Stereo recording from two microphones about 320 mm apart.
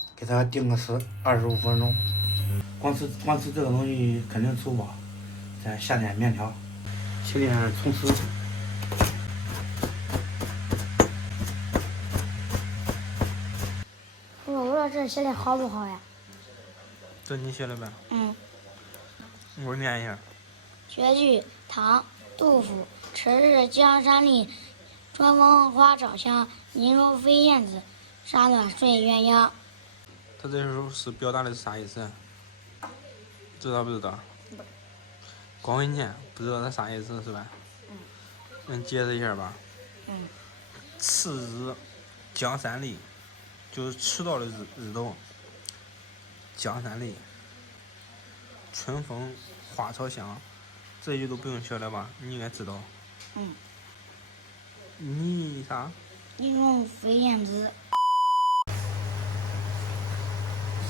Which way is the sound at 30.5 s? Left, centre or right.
Centre.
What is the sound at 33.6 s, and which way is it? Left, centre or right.
Speech, centre.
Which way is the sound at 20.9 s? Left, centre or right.
Centre.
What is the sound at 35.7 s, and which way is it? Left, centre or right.
Speech, centre.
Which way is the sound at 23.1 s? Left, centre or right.
Centre.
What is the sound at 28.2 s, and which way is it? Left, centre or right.
A woman's voice, centre.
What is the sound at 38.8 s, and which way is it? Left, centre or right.
Speech, centre.